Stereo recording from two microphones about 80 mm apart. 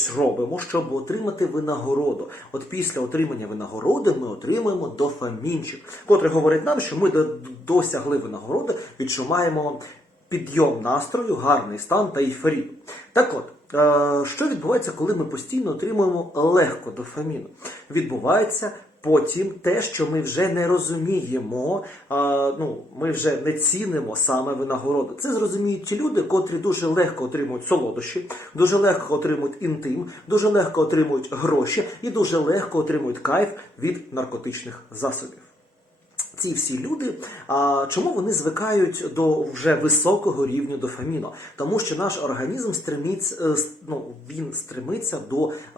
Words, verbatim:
робимо, щоб отримати винагороду. От після отримання винагороди ми отримуємо дофамінчик, котрий говорить нам, що ми досягли винагороди, відчуваємо підйом настрою, гарний стан та ейфорію. Так от, що відбувається, коли ми постійно отримуємо легко дофаміну? Відбувається потім те, що ми вже не розуміємо, а, ну, ми вже не цінимо саме винагороду. Це зрозуміють ті люди, котрі дуже легко отримують солодощі, дуже легко отримують інтим, дуже легко отримують гроші і дуже легко отримують кайф від наркотичних засобів. Ці всі люди, а, чому вони звикають до вже високого рівня дофаміну? Тому що наш організм стремиться, ну, він стремиться до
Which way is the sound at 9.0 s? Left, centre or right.
Left.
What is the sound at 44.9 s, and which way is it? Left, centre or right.
Speech, left.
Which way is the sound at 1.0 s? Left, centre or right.
Left.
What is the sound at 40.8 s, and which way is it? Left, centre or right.
Speech, left.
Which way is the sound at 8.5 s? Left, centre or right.
Left.